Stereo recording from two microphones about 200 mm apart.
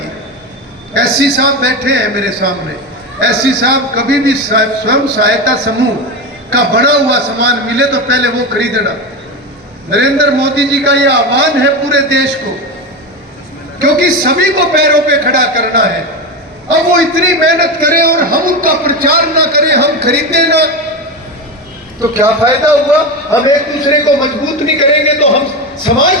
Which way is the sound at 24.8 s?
30° left (ahead or behind).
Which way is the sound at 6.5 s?
60° right (ahead or behind).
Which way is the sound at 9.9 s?
60° right (ahead or behind).